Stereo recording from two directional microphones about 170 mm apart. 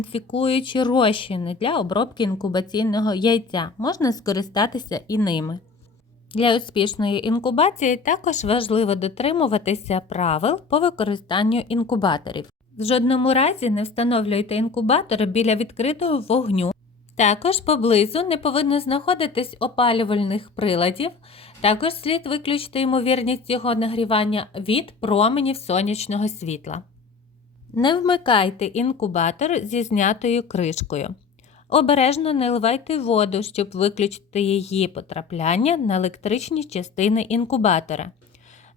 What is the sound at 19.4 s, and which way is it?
Speech, 30° left (ahead or behind).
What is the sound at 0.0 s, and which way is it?
Speech, 30° left (ahead or behind).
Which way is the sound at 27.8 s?
25° left (ahead or behind).